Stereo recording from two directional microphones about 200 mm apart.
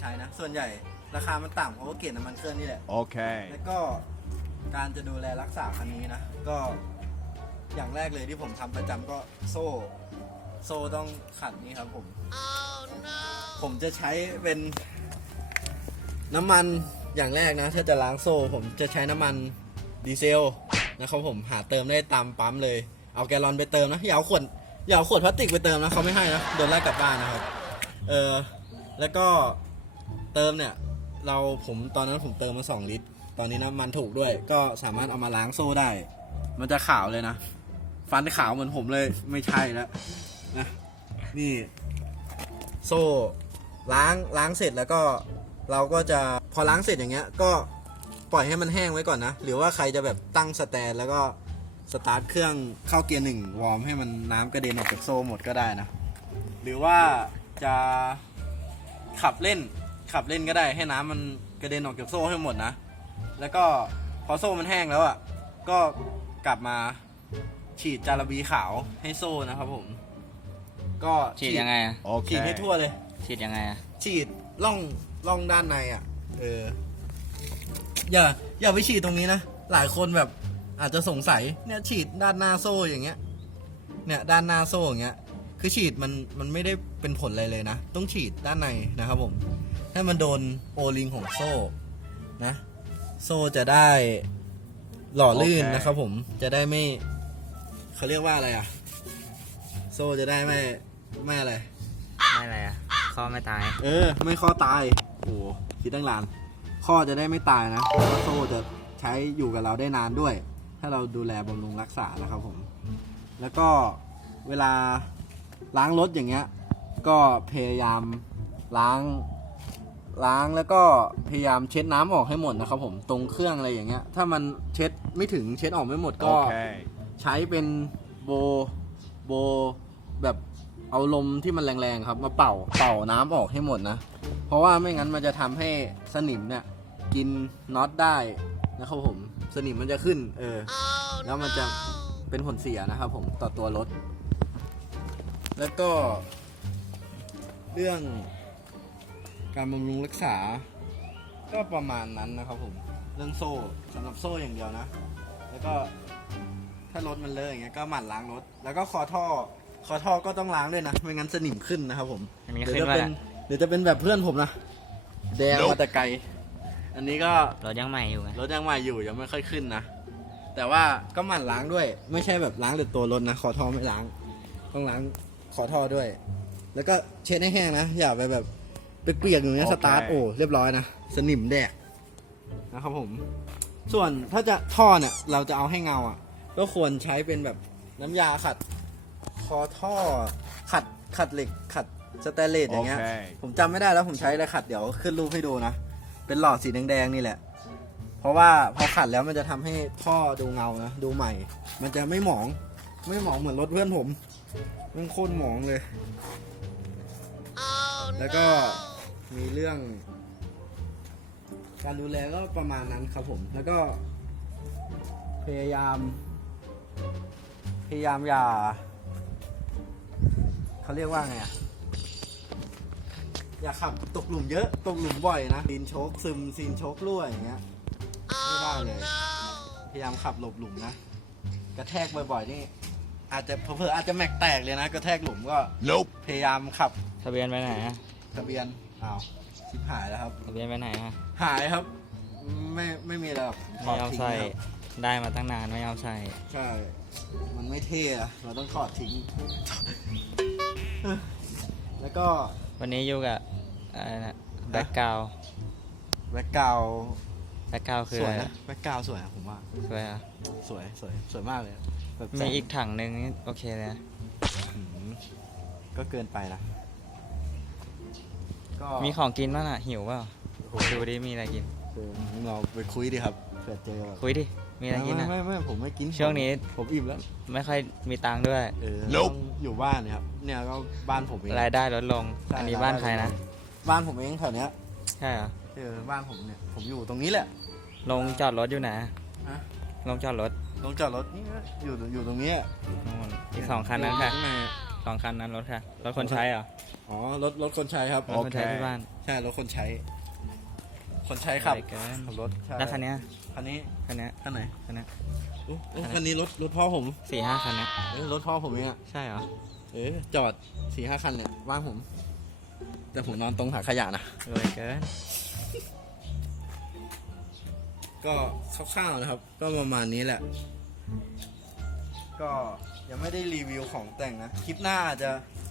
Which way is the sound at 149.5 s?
55° right (ahead or behind).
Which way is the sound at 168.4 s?
Centre (ahead or behind).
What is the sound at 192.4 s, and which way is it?
Speech, centre (ahead or behind).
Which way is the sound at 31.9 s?
40° right (ahead or behind).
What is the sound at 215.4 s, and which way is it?
Speech, 30° right (ahead or behind).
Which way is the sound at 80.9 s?
35° right (ahead or behind).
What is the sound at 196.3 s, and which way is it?
Speech, 10° right (ahead or behind).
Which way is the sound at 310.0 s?
30° left (ahead or behind).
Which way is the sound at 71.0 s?
20° right (ahead or behind).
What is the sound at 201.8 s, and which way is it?
Speech, 45° right (ahead or behind).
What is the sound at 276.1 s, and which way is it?
Speech, centre (ahead or behind).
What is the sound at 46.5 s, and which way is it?
A man's voice, 15° right (ahead or behind).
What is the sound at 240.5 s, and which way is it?
Speech, 5° left (ahead or behind).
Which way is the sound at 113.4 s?
35° right (ahead or behind).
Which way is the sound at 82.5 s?
40° right (ahead or behind).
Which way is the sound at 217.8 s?
Centre (ahead or behind).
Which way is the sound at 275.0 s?
25° right (ahead or behind).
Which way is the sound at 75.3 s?
30° right (ahead or behind).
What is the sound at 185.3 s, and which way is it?
Speech, 30° right (ahead or behind).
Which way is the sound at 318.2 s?
55° right (ahead or behind).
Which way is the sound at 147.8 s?
45° right (ahead or behind).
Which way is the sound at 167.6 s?
20° left (ahead or behind).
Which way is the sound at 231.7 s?
5° right (ahead or behind).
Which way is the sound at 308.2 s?
20° left (ahead or behind).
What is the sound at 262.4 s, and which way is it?
Speech, 5° left (ahead or behind).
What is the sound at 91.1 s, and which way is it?
Speech, centre (ahead or behind).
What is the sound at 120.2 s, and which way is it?
Speech, 15° right (ahead or behind).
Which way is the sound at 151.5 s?
40° right (ahead or behind).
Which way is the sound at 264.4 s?
Centre (ahead or behind).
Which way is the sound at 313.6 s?
15° left (ahead or behind).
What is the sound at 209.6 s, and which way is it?
A man's voice, 60° right (ahead or behind).